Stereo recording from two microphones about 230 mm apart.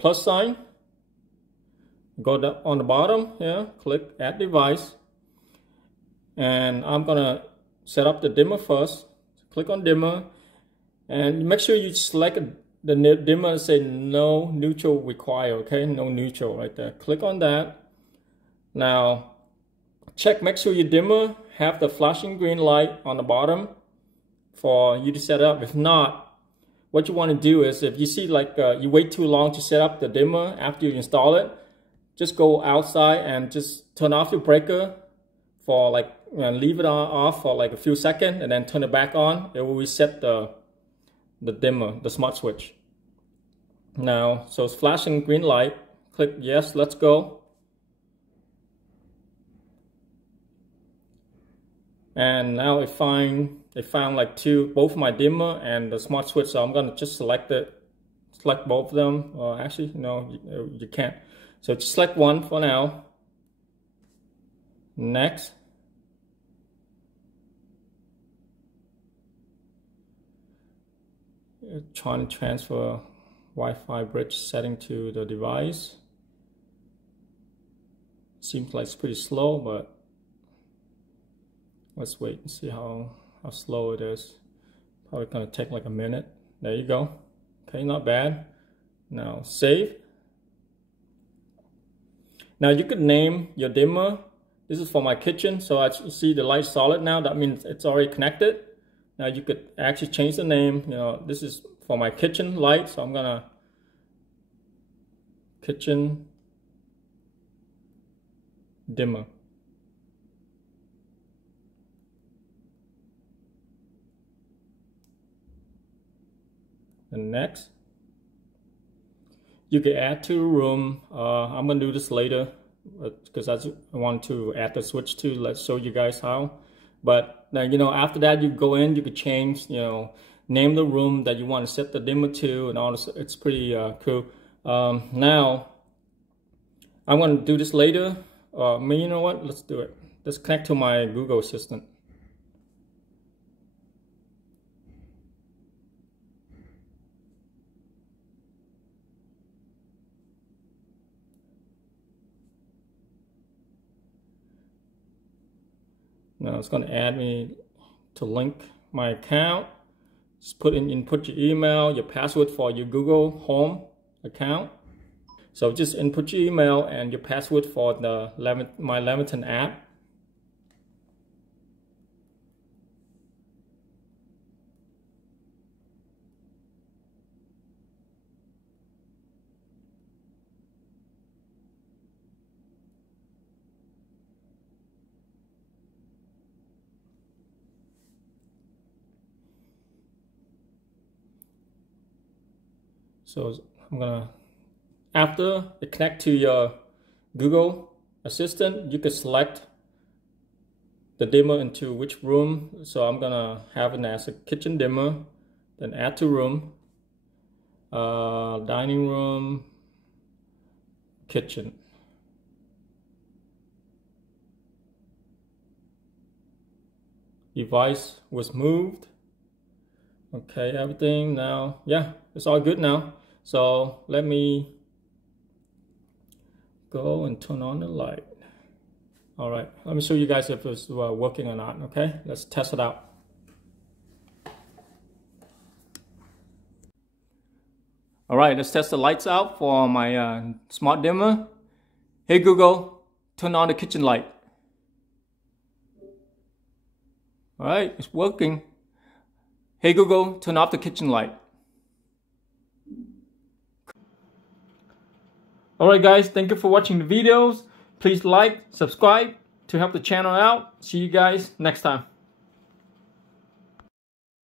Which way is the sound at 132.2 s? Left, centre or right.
Right.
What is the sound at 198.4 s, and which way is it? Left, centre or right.
Speech, right.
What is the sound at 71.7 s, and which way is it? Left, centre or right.
Speech, right.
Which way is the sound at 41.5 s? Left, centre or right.
Right.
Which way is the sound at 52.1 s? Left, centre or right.
Right.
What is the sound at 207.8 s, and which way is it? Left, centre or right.
Speech, right.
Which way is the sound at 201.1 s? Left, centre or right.
Right.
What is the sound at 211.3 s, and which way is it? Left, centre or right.
Speech, right.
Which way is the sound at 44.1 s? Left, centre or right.
Right.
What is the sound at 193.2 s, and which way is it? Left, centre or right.
Speech, right.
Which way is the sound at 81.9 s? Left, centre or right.
Right.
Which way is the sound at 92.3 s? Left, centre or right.
Right.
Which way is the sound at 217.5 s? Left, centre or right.
Right.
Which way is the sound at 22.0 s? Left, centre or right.
Right.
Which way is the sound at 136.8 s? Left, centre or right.
Right.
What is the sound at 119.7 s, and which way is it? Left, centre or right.
Speech, right.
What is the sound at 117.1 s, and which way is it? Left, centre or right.
Speech, right.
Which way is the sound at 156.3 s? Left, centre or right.
Right.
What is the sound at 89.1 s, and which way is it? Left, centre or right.
Speech, right.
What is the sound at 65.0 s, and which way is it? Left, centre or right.
Speech, right.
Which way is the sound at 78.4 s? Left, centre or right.
Right.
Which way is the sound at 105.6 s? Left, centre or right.
Right.